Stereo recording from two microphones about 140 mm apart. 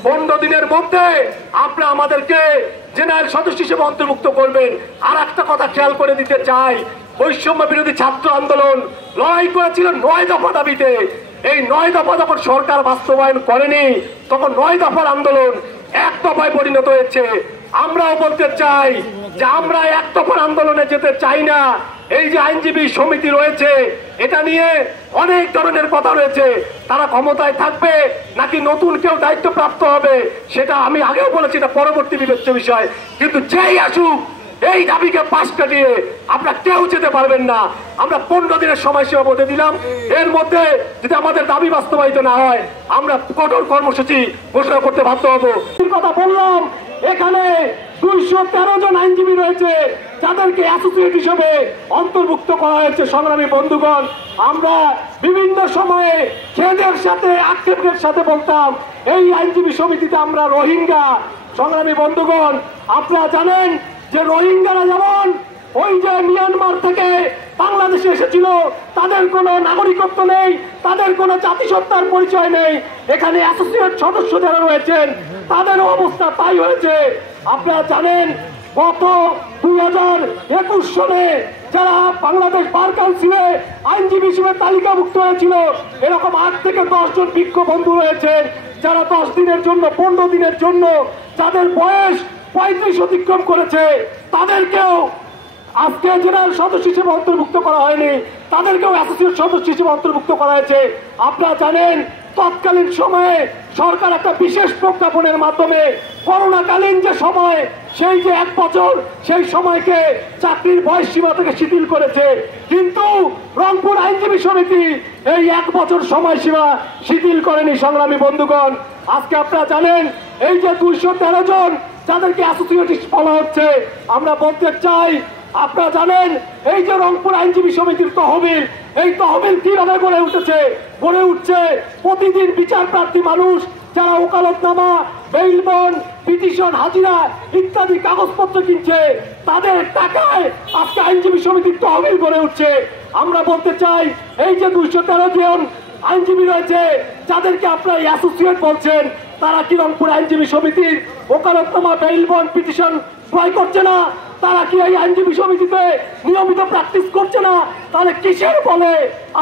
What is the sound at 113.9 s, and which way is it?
A man's voice, 40° right (ahead or behind).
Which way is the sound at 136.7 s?
40° right (ahead or behind).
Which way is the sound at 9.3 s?
10° right (ahead or behind).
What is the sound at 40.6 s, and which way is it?
A man's voice, 10° right (ahead or behind).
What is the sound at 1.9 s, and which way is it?
A man's voice, 10° right (ahead or behind).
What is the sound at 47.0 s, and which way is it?
A man's voice, 45° right (ahead or behind).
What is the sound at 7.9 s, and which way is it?
A man's voice, 45° right (ahead or behind).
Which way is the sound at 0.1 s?
15° right (ahead or behind).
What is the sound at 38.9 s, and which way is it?
A man's voice, 25° right (ahead or behind).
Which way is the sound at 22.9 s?
10° right (ahead or behind).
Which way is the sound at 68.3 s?
45° right (ahead or behind).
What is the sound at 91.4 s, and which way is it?
A man's voice, 40° right (ahead or behind).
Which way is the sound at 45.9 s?
45° right (ahead or behind).